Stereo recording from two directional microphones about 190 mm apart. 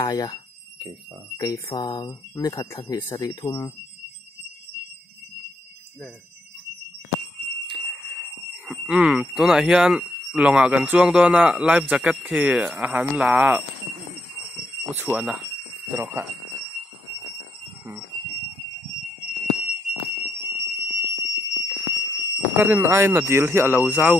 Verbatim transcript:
aya kei fang ni khat thlan hi sari thum um tuna hian longa kan chuang dona life jacket khi han la u chuana troka karin ai na dil hi alo zau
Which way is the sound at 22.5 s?
10° right (ahead or behind).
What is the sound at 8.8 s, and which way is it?
Speech, 5° right (ahead or behind).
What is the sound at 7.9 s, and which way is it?
Fire alarm, 10° left (ahead or behind).